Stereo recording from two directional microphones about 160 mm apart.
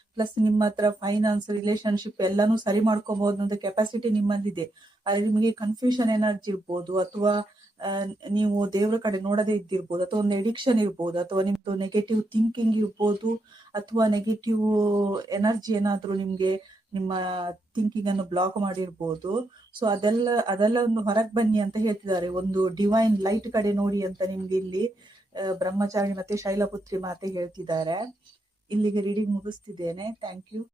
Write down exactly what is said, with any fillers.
Plus ನಿಮ್ಮ ಹತ್ರ finance, relationship ಎಲ್ಲಾನು ಸರಿ ಮಾಡ್ಕೋಬಹುದು ಅಂತ ಕೆಪಾಸಿಟಿ ನಿಮ್ಮಲ್ಲಿದೆ. ಆದ್ರೆ ನಿಮಗೆ ಕನ್ಫ್ಯೂಷನ್ ಎನರ್ಜಿ ಇರ್ಬೋದು, ಅಥವಾ ನೀವು ದೇವರ ಕಡೆ ನೋಡದೇ ಇದ್ದಿರ್ಬೋದು, ಅಥವಾ ಒಂದು ಎಡಿಕ್ಷನ್ ಇರ್ಬೋದು, ಅಥವಾ ನಿಮ್ದು ನೆಗೆಟಿವ್ ಥಿಂಕಿಂಗ್ ಇರ್ಬೋದು, ಅಥವಾ ನೆಗೆಟಿವ್ ಎನರ್ಜಿ ಏನಾದ್ರೂ ನಿಮ್ಗೆ ನಿಮ್ಮ ಥಿಂಕಿಂಗ್ ಅನ್ನು ಬ್ಲಾಕ್ ಮಾಡಿರ್ಬೋದು. ಸೊ ಅದೆಲ್ಲ ಅದೆಲ್ಲ ಒಂದು ಹೊರಗೆ ಬನ್ನಿ ಅಂತ ಹೇಳ್ತಿದ್ದಾರೆ. ಒಂದು ಡಿವೈನ್ ಲೈಟ್ ಕಡೆ ನೋಡಿ ಅಂತ ನಿಮ್ಗೆ ಇಲ್ಲಿ ಬ್ರಹ್ಮಚಾರಿ ಮತ್ತೆ ಶೈಲಪುತ್ರಿ ಮಾತೆ ಹೇಳ್ತಿದ್ದಾರೆ. ಇಲ್ಲಿಗೆ ರೀಡಿಂಗ್ ಮುಗಿಸ್ತಿದ್ದೇನೆ. Thank you.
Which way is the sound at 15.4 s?
25° right (ahead or behind).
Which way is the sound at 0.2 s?
25° right (ahead or behind).